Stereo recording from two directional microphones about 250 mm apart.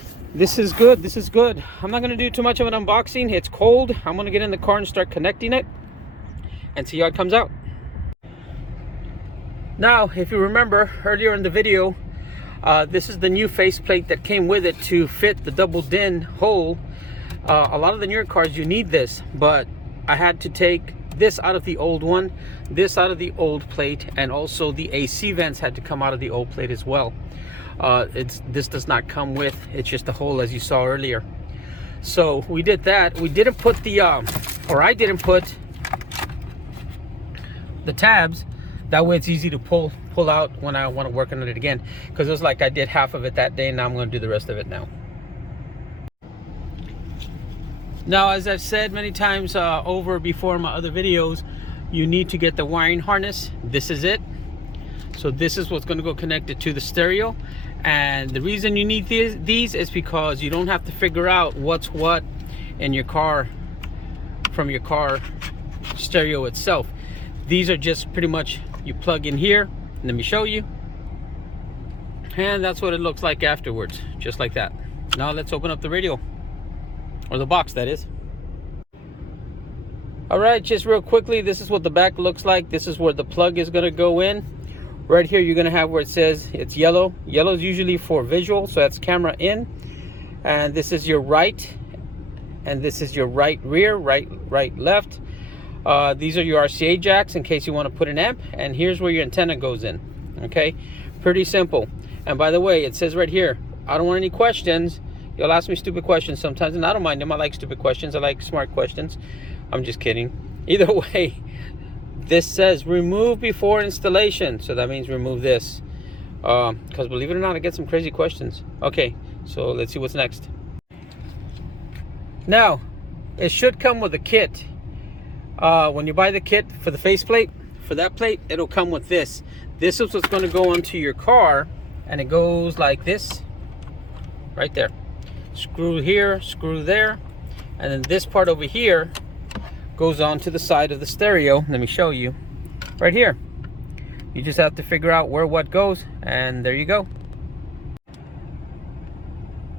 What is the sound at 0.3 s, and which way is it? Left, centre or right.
Speech, centre.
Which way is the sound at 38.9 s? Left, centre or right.
Centre.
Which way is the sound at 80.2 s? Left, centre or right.
Centre.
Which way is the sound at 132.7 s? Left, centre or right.
Centre.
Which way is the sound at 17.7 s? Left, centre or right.
Centre.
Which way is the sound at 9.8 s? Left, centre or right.
Centre.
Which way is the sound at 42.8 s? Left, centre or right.
Centre.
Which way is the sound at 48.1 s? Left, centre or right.
Centre.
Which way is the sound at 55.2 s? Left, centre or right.
Centre.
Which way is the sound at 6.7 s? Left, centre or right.
Centre.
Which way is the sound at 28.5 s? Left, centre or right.
Centre.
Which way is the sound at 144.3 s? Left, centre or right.
Centre.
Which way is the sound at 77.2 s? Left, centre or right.
Centre.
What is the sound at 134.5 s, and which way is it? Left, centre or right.
Speech, centre.